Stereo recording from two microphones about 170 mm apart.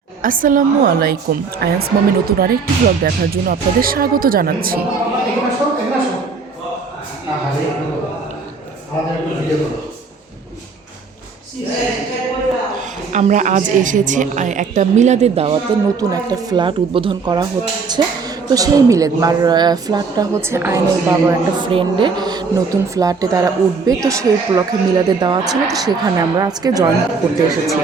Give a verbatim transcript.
আসসালামু আলাইকুম। আয়ান্স মমে নতুন আরেকটি ব্লগ দেখার জন্য আপনাদের স্বাগত জানাচ্ছি। আমরা আজ এসেছি একটা মিলাদের দাওয়াতে, নতুন একটা ফ্ল্যাট উদ্বোধন করা হচ্ছে। তো সেই মিলাদ আর ফ্ল্যাটটা হচ্ছে আয়নের বাবার একটা ফ্রেন্ডের, নতুন ফ্ল্যাটে তারা উঠবে। তো সেই উপলক্ষে মিলাদের দাওয়াত ছিল, তো সেখানে আমরা আজকে জয়েন করতে এসেছি।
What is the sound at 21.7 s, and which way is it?
A woman's voice, 30° right (ahead or behind).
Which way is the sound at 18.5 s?
20° right (ahead or behind).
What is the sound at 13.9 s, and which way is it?
A woman's voice, 45° right (ahead or behind).